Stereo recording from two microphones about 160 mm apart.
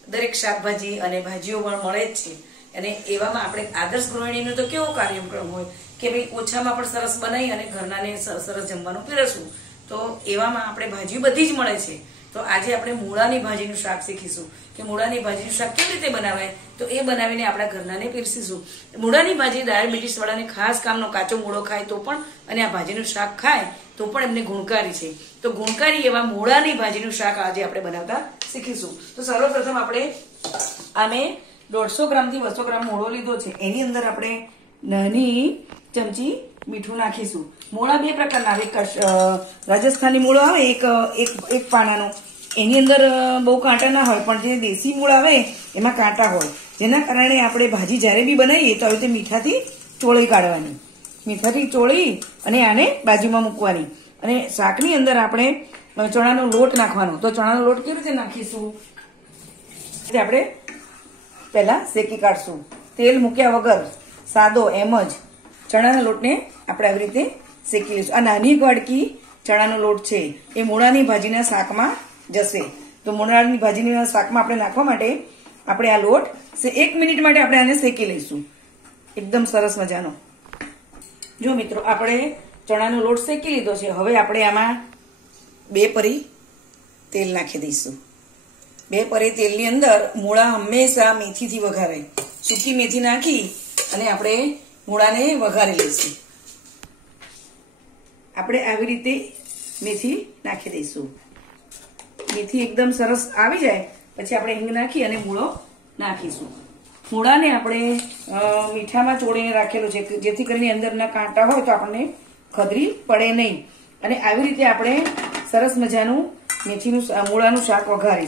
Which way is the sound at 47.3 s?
20° right (ahead or behind).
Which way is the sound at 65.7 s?
50° right (ahead or behind).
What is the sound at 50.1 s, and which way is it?
Speech, 30° right (ahead or behind).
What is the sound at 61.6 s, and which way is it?
Speech, 30° right (ahead or behind).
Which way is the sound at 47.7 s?
35° right (ahead or behind).